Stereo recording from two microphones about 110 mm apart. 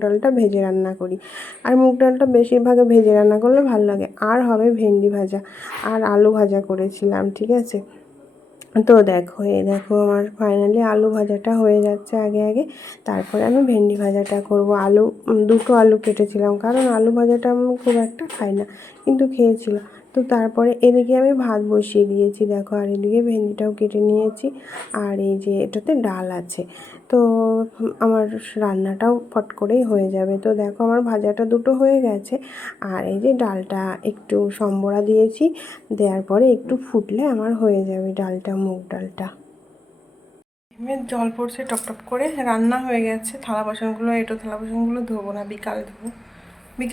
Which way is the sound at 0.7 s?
10° left (ahead or behind).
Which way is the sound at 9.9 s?
5° left (ahead or behind).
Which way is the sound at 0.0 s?
20° left (ahead or behind).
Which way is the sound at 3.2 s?
10° left (ahead or behind).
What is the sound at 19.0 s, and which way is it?
A woman's voice, 20° left (ahead or behind).